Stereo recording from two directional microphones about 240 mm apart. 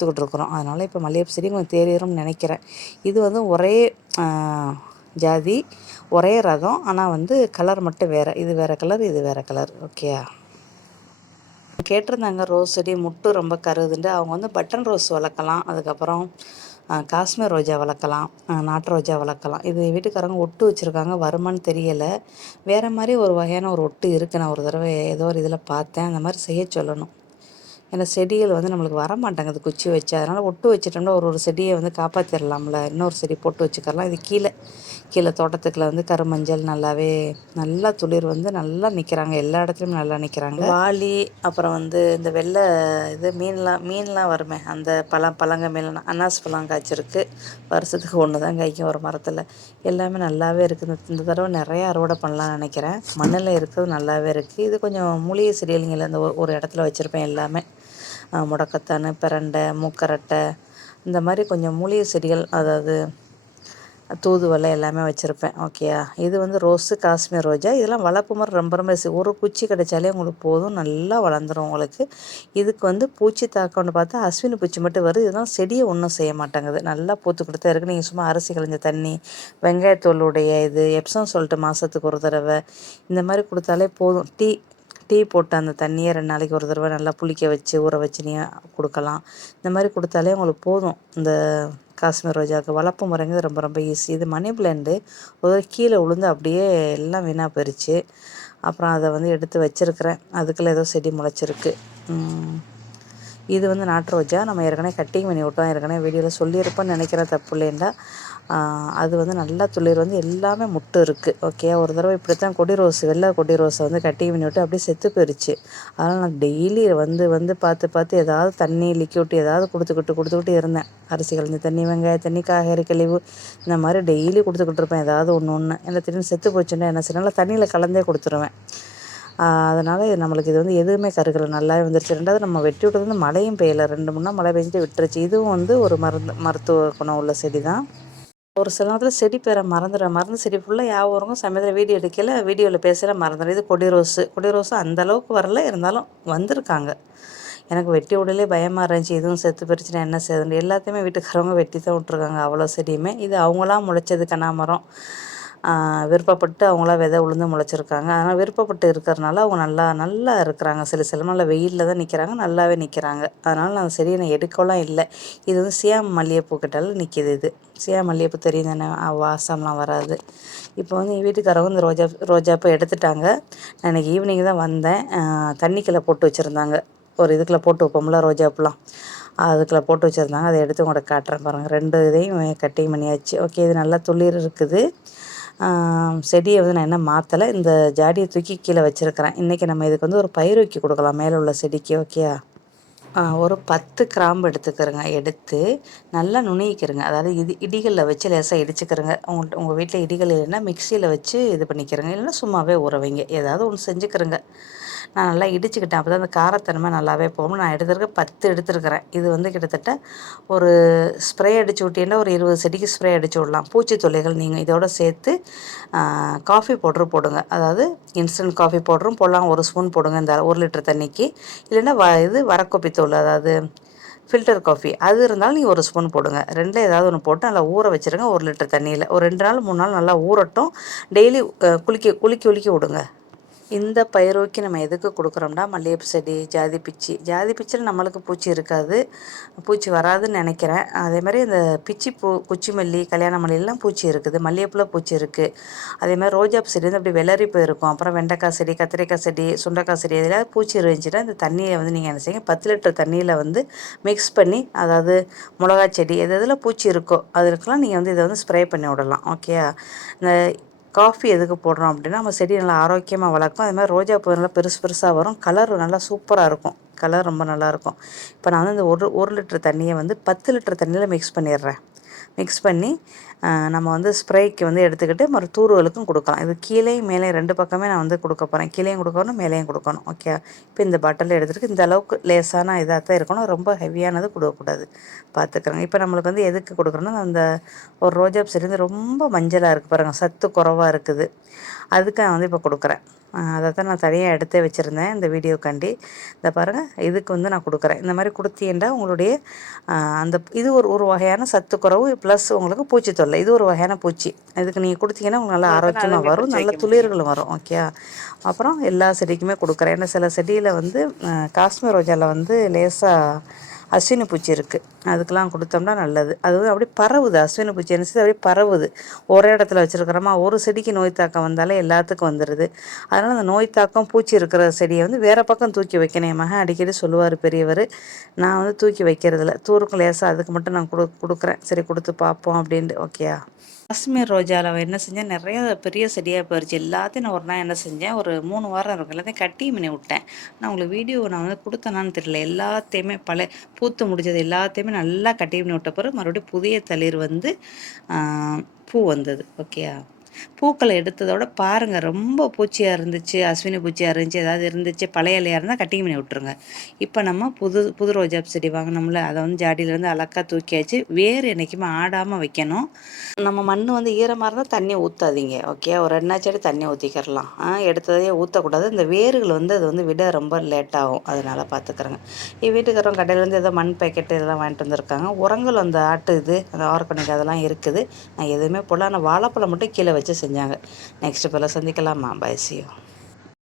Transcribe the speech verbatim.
கொடுத்துக்கிட்டு இருக்கிறோம். அதனால் இப்போ மல்லிகைப்பூ செடி கொஞ்சம் தேறிடும்னு நினைக்கிறேன். இது வந்து ஒரே ஜாதி ஒரே ரகம், ஆனால் வந்து கலர் மட்டும் வேறு. இது வேறு கலர், இது வேறு கலர். ஓகே, கேட்டிருந்தாங்க ரோஸ் செடி முட்டு ரொம்ப கருதுண்டு. அவங்க வந்து பட்டன் ரோஸ் வளர்க்கலாம், அதுக்கப்புறம் காஷ்மீர் ரோஜா வளர்க்கலாம், நாட்டு ரோஜா வளர்க்கலாம். இது வீட்டுக்காரங்க ஒட்டு வச்சுருக்காங்க, வருமானு தெரியலை. வேறு மாதிரி ஒரு வகையான ஒரு ஒட்டு இருக்குது. நான் ஒரு தடவை ஏதோ ஒரு இதில் பார்த்தேன். அந்த மாதிரி செய்ய சொல்லணும். ஏன்னா செடிகள் வந்து நம்மளுக்கு வர மாட்டேங்குது குச்சி வச்சு. அதனால் ஒட்டு வச்சுட்டோம்னா ஒரு ஒரு செடியை வந்து காப்பாற்றிடலாம்ல. இன்னொரு செடி போட்டு வச்சுக்கலாம். இது கீழே கீழே தோட்டத்துக்குள்ள வந்து கருமஞ்சள் நல்லாவே நல்லா துளிர் வந்து நல்லா நிற்கிறாங்க. எல்லா இடத்துலையும் நல்லா நிற்கிறாங்க. வாளி, அப்புறம் வந்து இந்த வெள்ளை இது மீன்லாம் மீன்லாம் வருமே அந்த பழம் பழங்க மீன்லாம் அன்னாஸ் பழம் காய்ச்சிருக்கு. வருஷத்துக்கு ஒன்று தான் காய்க்கும் ஒரு மரத்தில். எல்லாமே நல்லாவே இருக்குது. இந்த தடவை நிறையா அறுவடை பண்ணலான்னு நினைக்கிறேன். மண்ணில் இருக்கிறது நல்லாவே இருக்குது. இது கொஞ்சம் மூலிகை செடிகள் இந்த ஒரு இடத்துல வச்சுருப்பேன். எல்லாமே முடக்கத்தான், பிரண்டை, மூக்கரட்டை, இந்த மாதிரி கொஞ்சம் மூலிகை செடிகள், அதாவது தூதுவளை எல்லாமே வச்சுருப்பேன். ஓகேயா, இது வந்து ரோஸு, காஷ்மீர் ரோஜா. இதெல்லாம் வளர்ப்பு மாதிரி ரொம்ப ரொம்ப ஒரு குச்சி கிடைச்சாலே உங்களுக்கு போதும், நல்லா வளர்ந்துடும் உங்களுக்கு. இதுக்கு வந்து பூச்சி தாக்கம்னு பார்த்தா அஸ்வினி பூச்சி மட்டும் வருது. இதெல்லாம் செடியை ஒன்றும் செய்ய மாட்டேங்குது, நல்லா பூத்துக்கிட்டு தான் இருக்குது. நீங்கள் சும்மா அரிசி களைஞ்ச தண்ணி, வெங்காயத்தோளுடைய இது எப்சம் சொல்லிட்டு மாதத்துக்கு ஒரு தடவை இந்த மாதிரி கொடுத்தாலே போதும். டீ டீ போட்டு அந்த தண்ணியை ரெண்டு நாளைக்கு ஒரு தடவை நல்லா புளிக்க வச்சு ஊற வச்சு நீ கொடுக்கலாம். இந்த மாதிரி கொடுத்தாலே உங்களுக்கு போதும். இந்த காஷ்மீர் ரோஜாவுக்கு வளர்ப்பு முறைங்கிறது ரொம்ப ரொம்ப ஈஸி. இது மணி பிளான்ட்டு ஒரு கீழே விழுந்து அப்படியே எல்லாம் வீணாக போயிடுச்சு. அப்புறம் அதை வந்து எடுத்து வச்சுருக்கிறேன். அதுக்குள்ளே ஏதோ செடி முளைச்சிருக்கு. இது வந்து நாட்டு ரோஜா. நம்ம ஏற்கனவே கட்டிங் பண்ணி விட்டோம். ஏற்கனவே வீடியோவில் சொல்லியிருப்பேன்னு நினைக்கிறேன், தப்பு இல்லைண்டா. அது வந்து நல்லா துளிர் வந்து எல்லாமே முட்டு இருக்குது. ஓகே, ஒரு தடவை இப்படி தான் கொடி ரோஸ், வெள்ளை கொடி ரோஸை வந்து கட்டிங் பண்ணி விட்டு அப்படியே செத்து போயிடுச்சு. அதனால் நான் டெய்லி வந்து வந்து பார்த்து பார்த்து ஏதாவது தண்ணி லிக்விட் ஏதாவது கொடுத்துக்கிட்டு கொடுத்துக்கிட்டு இருந்தேன். அரிசி களைஞ்ச தண்ணி, வெங்காய தண்ணி, காய்கறி கழிவு, இந்த மாதிரி டெய்லி கொடுத்துக்கிட்டு இருப்பேன் ஏதாவது ஒன்று ஒன்று. என்ன திடீர்னு செத்து போச்சுன்னா என்ன செய்யணும், தண்ணியில் கலந்தே கொடுத்துருவேன். அதனால் நம்மளுக்கு இது வந்து எதுவுமே கருகலை, நல்லாவே வந்துருச்சு. ரெண்டாவது நம்ம வெட்டி விட்டது வந்து மழையும் பெய்யலை, ரெண்டு மூணு நாள் மழை பெஞ்சிட்டு விட்டுருச்சு. இதுவும் வந்து ஒரு மருந்து மருத்துவ குணம் உள்ள செடி தான். ஒரு சில நேரத்தில் செடி பேரை மறந்துடுற மறந்து செடி ஃபுல்லாக யாவும் இருக்கும். சமயத்தில் வீடியோ எடுக்கல, வீடியோவில் பேசல மறந்துடும். இது கொடி ரோஸு. கொடி ரோஸு அந்தளவுக்கு வரல, இருந்தாலும் வந்திருக்காங்க. எனக்கு வெட்டி விடலே பயமாக இருந்துச்சு, இதுவும் செத்து போயிடுச்சுன்னா என்ன செய்யுது. எல்லாத்தையுமே வீட்டுக்காரவங்க வெட்டி தான் விட்ருக்காங்க அவ்வளோ செடியுமே. இது அவங்களாம் முளைச்சது கனாமரம், விருப்பப்பட்டு அவங்களாம் விதை உளுந்து முளைச்சிருக்காங்க. அதனால் விருப்பப்பட்டு இருக்கிறதுனால அவங்க நல்லா நல்லா இருக்கிறாங்க. சில சில நல்லா வெயிலில் தான் நிற்கிறாங்க, நல்லாவே நிற்கிறாங்க. அதனால் நான் செடியை நான் எடுக்கலாம் இல்லை. இது வந்து சியாம் மல்லிகைப்பூ கிட்டாலும் நிற்கிது. இது சியாம் மல்லிகைப்பூ தெரியும் தானே, வாசம்லாம் வராது. இப்போ வந்து எங்கள் வீட்டுக்காரவங்க இந்த ரோஜா ரோஜாப்பூ எடுத்துட்டாங்க. நான் இன்றைக்கி ஈவினிங் தான் வந்தேன். தண்ணிக்குள்ளே போட்டு வச்சுருந்தாங்க. ஒரு இதுக்குள்ளே போட்டு வைப்போம்ல ரோஜாப்பூலாம், அதுக்குள்ளே போட்டு வச்சுருந்தாங்க. அதை எடுத்து உங்கள்கிட்ட காட்டுறேன் பாருங்கள். ரெண்டு இதையும் கட்டிங் பண்ணியாச்சு. ஓகே, இது நல்லா துளிர் இருக்குது. செடியை வந்து நான் என்ன மாற்றலை, இந்த ஜாடியை தூக்கி கீழே வச்சுருக்கிறேன். இன்றைக்கி நம்ம இதுக்கு வந்து ஒரு பயிர் வைக்க கொடுக்கலாம் மேலே உள்ள செடிக்கு. ஓகே, ஒரு பத்து கிராம்பு எடுத்துக்கிறேங்க. எடுத்து நல்லா நுணுகிக்கிறேங்க. அதாவது இது இடிகளில் வச்சு லேசாக இடிச்சுக்கிறேங்க. உங்கள் உங்கள் வீட்டில் இடிகள் இல்லைன்னா மிக்சியில் வச்சு இது பண்ணிக்கிறேங்க. இல்லைன்னா சும்மாவே ஊற வைங்க. ஏதாவது ஒன்று செஞ்சுக்கிறேங்க. நான் நல்லா இடிச்சுக்கிட்டேன். அப்போ தான் அந்த காரத்தன்மை நல்லாவே போகும். நான் எடுத்துருக்க பத்து எடுத்துருக்கிறேன். இது வந்து கிட்டத்தட்ட ஒரு ஸ்ப்ரே அடித்து விட்டீங்கன்னா ஒரு இருபது செடிக்கு ஸ்ப்ரே அடித்து விடலாம். பூச்சித்தொல்லைகள் நீங்கள் இதோடு சேர்த்து காஃபி பவுட்ரு போடுங்க. அதாவது இன்ஸ்டன்ட் காஃபி பவுட்ரும் போடலாம். ஒரு ஸ்பூன் போடுங்க இந்த ஒரு லிட்டர் தண்ணிக்கு. இல்லைன்னா வ இது வரக்கொப்பி தூள், அதாவது ஃபில்டர் காஃபி அது இருந்தாலும் நீங்கள் ஒரு ஸ்பூன் போடுங்க. ரெண்டில் ஏதாவது ஒன்று போட்டு நல்லா ஊற வச்சுருங்க. ஒரு லிட்டர் தண்ணியில் ஒரு ரெண்டு நாள் மூணு நாள் நல்லா ஊறட்டும். டெய்லி குளிக்க குளிக்க குளிக்க விடுங்க. இந்த பயிரோக்கி நம்ம எதுக்கு கொடுக்குறோம்னா, மல்லிகைப்பூ செடி, ஜாதி பிச்சி ஜாதி பிச்சில் நம்மளுக்கு பூச்சி இருக்காது, பூச்சி வராதுன்னு நினைக்கிறேன். அதே மாதிரி இந்த பிச்சி பூ, குச்சி மல்லி, கல்யாண மல்லியெல்லாம் பூச்சி இருக்குது. மல்லிகைப்பூவில் பூச்சி இருக்குது. அதே மாதிரி ரோஜாப்பூ செடி வந்து அப்படி வெள்ளரி போயிருக்கும். அப்புறம் வெண்டைக்காய் செடி, கத்திரிக்காய் செடி, சுண்டைக்காய் செடி எதாவது பூச்சி இருந்துச்சுன்னா இந்த தண்ணியை வந்து நீங்கள் என்ன செய்யுங்க, பத்து லிட்டர் தண்ணியில் வந்து மிக்ஸ் பண்ணி, அதாவது மிளகா செடி எது எதில் பூச்சி இருக்கோ அதுக்கெல்லாம் நீங்கள் வந்து இதை வந்து ஸ்ப்ரே பண்ணி விடலாம். ஓகே. இந்த காஃபி எதுக்கு போடுறோம் அப்படின்னா, நம்ம செடி நல்லா ஆரோக்கியமாக வளர்க்கும். அதே மாதிரி ரோஜா பூ நல்லா பெருசு பெருசாக வரும். கலர் நல்லா சூப்பராக இருக்கும். கலர் ரொம்ப நல்லாயிருக்கும். இப்போ நான் வந்து இந்த ஒரு ஒரு லிட்டர் தண்ணியை வந்து பத்து லிட்டர் தண்ணியில் மிக்ஸ் பண்ணிடுறேன். மிக்ஸ் பண்ணி நம்ம வந்து ஸ்ப்ரேக்கு வந்து எடுத்துக்கிட்டு மறு தூர்வலுக்கும் கொடுக்கலாம். இது கீழேயும் மேலே ரெண்டு பக்கமே நான் வந்து கொடுக்க போகிறேன். கீழேயும் கொடுக்கணும், மேலேயும் கொடுக்கணும். ஓகே. இப்போ இந்த பாட்டில் எடுத்துகிட்டு இந்த அளவுக்கு லேசான இதாக தான் இருக்கணும். ரொம்ப ஹெவியானது கொடுக்கக்கூடாது, பார்த்துக்கிறேங்க. இப்போ நம்மளுக்கு வந்து எதுக்கு கொடுக்குறோன்னா, அந்த ஒரு ரோஜா செடி வந்து ரொம்ப மஞ்சளாக இருக்குது பாருங்கள், சத்து குறைவாக இருக்குது. அதுக்கு நான் வந்து இப்போ கொடுக்குறேன். அதை தான் நான் தனியாக எடுத்தே வச்சுருந்தேன் இந்த வீடியோக்காண்டி. இந்த பாருங்கள், இதுக்கு வந்து நான் கொடுக்குறேன். இந்த மாதிரி கொடுத்தீங்கன்னா உங்களுடைய அந்த இது ஒரு ஒரு வகையான சத்து குறைவு ப்ளஸ் உங்களுக்கு பூச்சி தொல்லை, இது ஒரு வகையான பூச்சி. இதுக்கு நீங்கள் கொடுத்தீங்கன்னா உங்களுக்கு நல்லா ஆரோக்கியமாக வரும், நல்ல துளிர்களும் வரும். ஓகே. அப்புறம் எல்லா செடிக்குமே கொடுக்குறேன். ஏன்னா சில செடியில் வந்து காஷ்மீர் ரோஜாவில் வந்து லேசாக அஸ்வினி பூச்சி இருக்குது. அதுக்கெலாம் கொடுத்தோம்னா நல்லது. அது வந்து அப்படியே பரவுது. அஸ்வினி பூச்சி என்ன செய்யுது, அப்படியே பரவுது. ஒரே இடத்துல வச்சுருக்கிறோமா, ஒரு செடிக்கு நோய் தாக்கம் வந்தாலே எல்லாத்துக்கும் வந்துடுது. அதனால் அந்த நோய் தாக்கம் பூச்சி இருக்கிற செடியை வந்து வேறு பக்கம் தூக்கி வைக்கணும். என் மகன் அடிக்கடி சொல்லுவார் பெரியவர். நான் வந்து தூக்கி வைக்கிறதில்ல, தூருக்கும் லேசாக அதுக்கு மட்டும் நான் கொடு கொடுக்குறேன் சரி கொடுத்து பார்ப்போம் அப்படின்ட்டு. ஓகேயா. காஷ்மீர் ரோஜாவில் என்ன செஞ்சேன், நிறைய பெரிய செடியாக போயிடுச்சு. எல்லாத்தையும் நான் ஒரு நாள் என்ன செஞ்சேன், ஒரு மூணு வாரம் இருக்கும், எல்லாத்தையும் கட்டி மினி விட்டேன். நான் உங்களுக்கு வீடியோ நான் வந்து கொடுத்தேனான்னு தெரியல. எல்லாத்தையுமே பல பூத்து முடிஞ்சது எல்லாத்தையுமே நல்லா கட்டி மினி விட்ட பிறகு மறுபடியும் புதிய தளிர் வந்து பூ வந்தது. ஓகேயா. பூக்களை எடுத்ததோட பாருங்கள், ரொம்ப பூச்சியாக இருந்துச்சு, அஸ்வினி பூச்சியாக இருந்துச்சு, ஏதாவது இருந்துச்சு, பழைய இலையாக இருந்தால் கட்டிங் பண்ணி விட்டுருங்க. இப்போ நம்ம புது புது ரோஜா செடி வாங்கினோம்ல, அதை வந்து ஜாடியிலேருந்து அழகாக தூக்கியாச்சு. வேறு என்றைக்குமே ஆடாமல் வைக்கணும். நம்ம மண் வந்து ஈரமாக இருந்தால் தண்ணி ஊற்றாதீங்க. ஓகே. ஒரு ரெண்டு நாள் செடி தண்ணி ஊற்றிக்கிறலாம். எடுத்ததையே ஊற்றக்கூடாது. இந்த வேர்கள் வந்து அது வந்து விட ரொம்ப லேட் ஆகும். அதனால் பார்த்துக்கிறேங்க. என் வீட்டுக்காரங்க கடையிலேருந்து ஏதோ மண் பேக்கெட்டு இதெல்லாம் வாங்கிட்டு வந்திருக்காங்க. உரங்கள் அந்த ஆட்டு இது அந்த ஆர்கானிக் அதெல்லாம் இருக்குது. நான் எதுவுமே போடல. ஆனால் வாழைப்பழம் மட்டும் கீழே வச்சு செஞ்சாங்க. Next pole சந்திக்கலாமா? By. C you.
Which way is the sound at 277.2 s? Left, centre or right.
Left.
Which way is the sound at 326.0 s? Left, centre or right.
Left.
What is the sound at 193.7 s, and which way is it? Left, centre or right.
A woman's voice, centre.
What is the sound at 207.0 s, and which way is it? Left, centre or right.
A woman's voice, centre.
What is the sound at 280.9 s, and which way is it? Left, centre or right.
Speech, left.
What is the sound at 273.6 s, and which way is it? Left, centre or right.
Speech, left.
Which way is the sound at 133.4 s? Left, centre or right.
Centre.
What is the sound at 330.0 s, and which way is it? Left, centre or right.
A woman's voice, left.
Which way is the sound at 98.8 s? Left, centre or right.
Left.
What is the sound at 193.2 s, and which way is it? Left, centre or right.
A woman's voice, left.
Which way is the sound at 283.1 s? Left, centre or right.
Left.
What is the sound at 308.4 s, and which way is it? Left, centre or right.
Speech, left.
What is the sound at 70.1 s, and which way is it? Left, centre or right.
Speech, left.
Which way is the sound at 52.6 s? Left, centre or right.
Centre.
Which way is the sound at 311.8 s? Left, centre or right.
Left.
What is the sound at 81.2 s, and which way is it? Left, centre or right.
Speech, left.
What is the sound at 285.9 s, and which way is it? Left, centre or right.
Speech, left.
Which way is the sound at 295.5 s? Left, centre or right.
Left.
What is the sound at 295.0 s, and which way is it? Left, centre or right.
Speech, left.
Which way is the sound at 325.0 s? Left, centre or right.
Left.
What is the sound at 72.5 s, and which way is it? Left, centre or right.
Speech, centre.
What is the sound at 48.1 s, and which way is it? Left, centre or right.
Speech, left.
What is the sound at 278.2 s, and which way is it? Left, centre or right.
Speech, left.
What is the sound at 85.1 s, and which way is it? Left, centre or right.
Speech, centre.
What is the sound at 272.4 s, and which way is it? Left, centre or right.
A woman's voice, centre.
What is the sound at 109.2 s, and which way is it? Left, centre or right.
Speech, centre.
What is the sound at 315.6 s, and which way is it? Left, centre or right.
A woman's voice, left.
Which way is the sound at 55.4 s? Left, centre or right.
Centre.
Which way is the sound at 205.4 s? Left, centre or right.
Centre.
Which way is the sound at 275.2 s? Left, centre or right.
Left.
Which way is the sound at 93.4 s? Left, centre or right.
Left.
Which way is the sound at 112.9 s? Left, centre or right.
Centre.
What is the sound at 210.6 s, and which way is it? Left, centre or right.
A woman's voice, centre.